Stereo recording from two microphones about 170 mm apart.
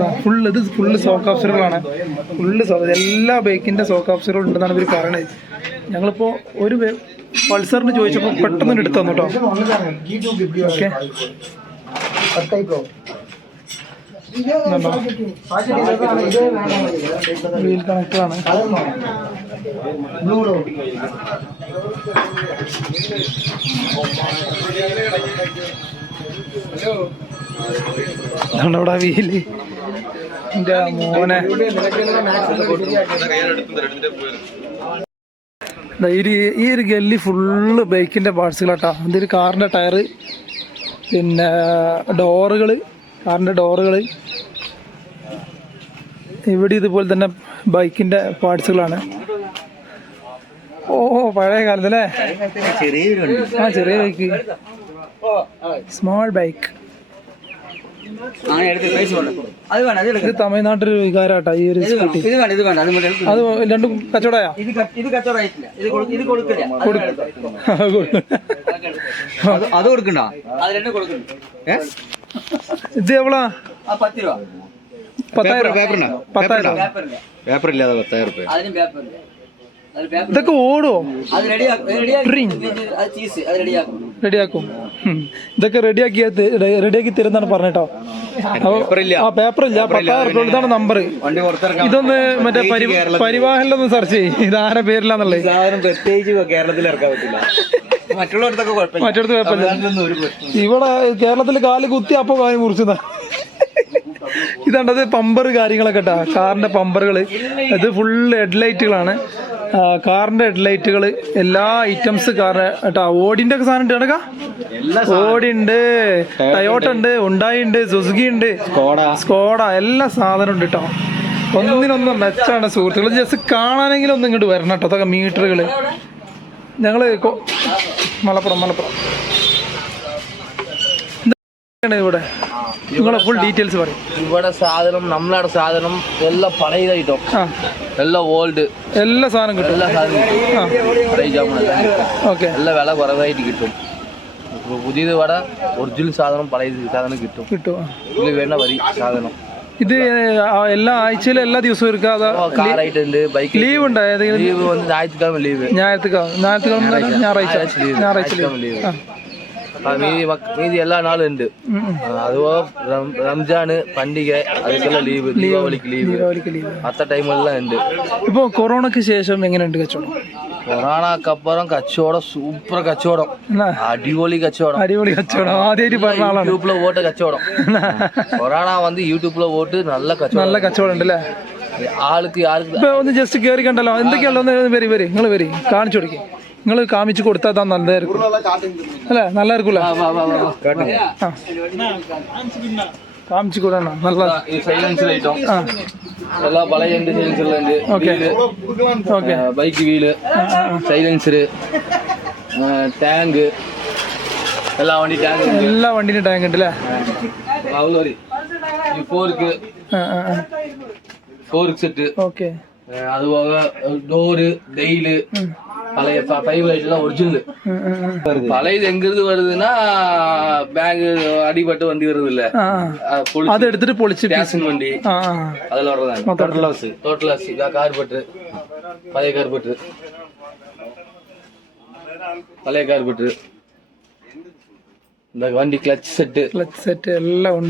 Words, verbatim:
Full ഇത് full soak ഓഫീസറുകളാണ്, full so എല്ലാ ബൈക്കിൻ്റെ സോക്ക് ഓഫീസറുകളും ഉണ്ടെന്നാണ് ഇവർ പറയണത്. ഞങ്ങളിപ്പോൾ ഒരു പൾസറിന് ചോദിച്ചപ്പോൾ പെട്ടെന്ന് എടുത്തു തന്നു കേട്ടോ. Okay, wheel കണക്ടറാണ്. അവിടെ വീല് എൻ്റെ മോനെ ഈ ഒരു ഗല്ലി ഫുള്ള് ബൈക്കിൻ്റെ പാർട്സുകളാട്ടോ. ഇതൊരു കാറിൻ്റെ ടയറ്, പിന്നെ ഡോറുകൾ, കാറിൻ്റെ ഡോറുകൾ, ഇവിടെ ഇതുപോലെ തന്നെ ബൈക്കിൻ്റെ പാർട്സുകളാണ്. ഓ പഴയ കാലത്തല്ലേ, ആ ചെറിയ ബൈക്ക്, സ്മോൾ ബൈക്ക്. ഇത് തമിഴ്നാട്ടിൽ വികാരാട്ടാ ഈ ഒരു സ്കൂട്ടി. അത് രണ്ടും കച്ചവടമാ, അത് കൊടുക്കണ്ട. ഇത് എവളാ? പത്തായിരം പത്തായിരം പേപ്പറില്ലാതെ പത്തായിരം രൂപ. ഇതൊക്കെ ഓടുവോ? റെഡിയാക്കും. ഇതൊക്കെ റെഡിയാക്കി റെഡിയാക്കി തരുന്നാണ് പറഞ്ഞേട്ടോ. ആ പേപ്പറില്ല, പത്തായിരം രൂപ. ഇതാണ് നമ്പർ. ഇതൊന്ന് മറ്റേ പരിവാഹനിലൊന്ന് സെർച്ച് ചെയ്യും, ഇതാരെ പേരിലാന്നുള്ളത്. പ്രത്യേകിച്ച് കേരളത്തിൽ ഇറക്കാൻ പറ്റില്ല, മറ്റുള്ളവർക്ക് കുഴപ്പമില്ല. ഇവിടെ കേരളത്തിൽ കാല് കുത്തി അപ്പൊ കാല് മുറിച്ചതാ. ഇതാണ്ടത് പമ്പർ കാര്യങ്ങളൊക്കെ കേട്ടാ, കാറിന്റെ പമ്പറുകള്. ഇത് ഫുള്ള് ഹെഡ്ലൈറ്റുകളാണ്, കാറിന്റെ ഹെഡ്ലൈറ്റുകൾ, എല്ലാ ഐറ്റംസ് കാറ് കേട്ടാ. ഓടിന്റെ ഒക്കെ സാധനം ഉണ്ട് കിടക്ക, ഓടി ഉണ്ട്, ടയോട്ട ഉണ്ട്, ഉണ്ടായി ഉണ്ട്, സുസുക്കി ഉണ്ട്, സ്കോഡ, എല്ലാ സാധനം ഉണ്ട് കേട്ടോ. ഒന്നിനൊന്നും മെച്ചാണ് സുഹൃത്തുക്കൾ. ജസ്റ്റ് കാണാനെങ്കിലും ഒന്നും ഇങ്ങോട്ട് വരണം കേട്ടോ. അതൊക്കെ മീറ്ററുകള്. ഞങ്ങള് മലപ്പുറം മലപ്പുറം ഇവിടെ നിങ്ങളെ ഫുൾ ഡീറ്റെയിൽസ് പറയും. ഇവിടെ സാധനം നമ്മളെ സാധനം എല്ലാം പഴയതായിട്ടോ, എല്ലാം ഓൾഡ്, എല്ലാ സാധനം കിട്ടും. എല്ലാ സാധനം ഓക്കെ, എല്ലാ വില കുറവായിട്ട് കിട്ടും. പുതിയത് ഇവിടെ ഒറിജിനൽ സാധനം പഴയ സാധനം കിട്ടും കിട്ടും ഇതിൽ വേണ്ട വരി സാധനം. ഇത് എല്ലാ ആഴ്ചയിലും എല്ലാ ദിവസവും എടുക്കാതെ ലീവ് ഉണ്ടോ? ഏതെങ്കിലും ഞായറാഴ്ച ലീവ്, ഞായറാഴ്ച ഞായറാഴ്ച ഞായറാഴ്ച ലീവ്. மீதி எல்லா நாளும் உண்டு. அதுவும் ரம்ஜான் பண்டிகை அதுக்கெல்லாம் லீவு, தீபாவளிக்கு லீவு, மற்ற டைம்லாம் உண்டு. இப்போ கொரோனாக்கு சேஷம் എങ്ങനെയുണ്ട് കച്ചവടം? കൊറോണക്ക് അപ്പുറം കച്ചവടം സൂപ്പർ കച്ചവടം, അടിപൊളി കച്ചവടം, അടിപൊളി കച്ചവടം. ആദ്യമായിട്ട് പറഞ്ഞ ആളാണ്. യൂട്യൂബിലെ ഓട്ട് കച്ചവടം. കൊറോണ വന്ന് യൂട്യൂബിലെ ഓട്ട് നല്ല കച്ചവടം, നല്ല കച്ചവടം ഉണ്ട് അല്ലേ? ആൾക്ക് ആൾക്ക് ഇപ്പൊ ഒന്ന് ജസ്റ്റ് കയറി കണ്ടല്ലോ, എന്തൊക്കെയാണല്ലോ വരി വരി നിങ്ങൾ വരി കാണിച്ചു കൊടുക്കും. നിങ്ങൾ കാമിച്ചു കൊടുത്താൽ താ നല്ലതായിരിക്കും അല്ലേ? നല്ലായിരിക്കും കാമിച്ചു കൊടുക്കണം. നല്ല എല്ലാ പഴയ ബൈക്ക് വീല്, സൈലൻസറ്, ടാങ്ക്, എല്ലാ വണ്ടി ടാങ്ക്, എല്ലാ വണ്ടിന്റെ ടാങ്ക് ഉണ്ട് അല്ലേ? Fork fork set, okay. അതുപോലെ ഡോറ്, ഡെയില്, பழைய ஃபைவ் லைட்லாம் ஒரிஜினல். பழையது எங்க இருந்து வருதுன்னா பேங்க் அடிபட்டு வண்டி வருது இல்ல, அதை எடுத்துட்டு பொலிச்சு பேசன் வண்டி அதுல வர்றதாங்க. Total loss, total loss. Car பட்டு, பழைய கார் பட்டு, பழைய கார் பட்டு, இந்த வண்டி கிளச் செட்டு, கிளச் செட்டு எல்லாம்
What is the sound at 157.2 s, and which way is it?
A man's voice, 5° left (ahead or behind).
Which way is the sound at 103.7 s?
10° left (ahead or behind).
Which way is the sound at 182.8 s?
25° left (ahead or behind).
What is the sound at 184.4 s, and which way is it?
A man's voice, 10° left (ahead or behind).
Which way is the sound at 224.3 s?
5° left (ahead or behind).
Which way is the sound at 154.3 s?
5° left (ahead or behind).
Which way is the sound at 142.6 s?
5° left (ahead or behind).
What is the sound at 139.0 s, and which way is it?
Speech, 25° left (ahead or behind).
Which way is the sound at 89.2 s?
35° left (ahead or behind).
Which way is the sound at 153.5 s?
20° left (ahead or behind).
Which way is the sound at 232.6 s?
40° right (ahead or behind).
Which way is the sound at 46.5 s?
10° left (ahead or behind).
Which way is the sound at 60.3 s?
20° left (ahead or behind).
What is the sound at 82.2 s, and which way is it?
A man's voice, 5° left (ahead or behind).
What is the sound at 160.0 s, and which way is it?
A man's voice, 5° left (ahead or behind).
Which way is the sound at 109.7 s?
45° left (ahead or behind).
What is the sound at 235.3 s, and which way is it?
Speech, 40° right (ahead or behind).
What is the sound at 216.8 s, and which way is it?
A man's voice, 30° left (ahead or behind).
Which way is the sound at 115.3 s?
10° left (ahead or behind).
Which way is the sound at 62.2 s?
60° left (ahead or behind).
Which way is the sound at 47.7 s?
15° right (ahead or behind).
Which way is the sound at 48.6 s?
5° right (ahead or behind).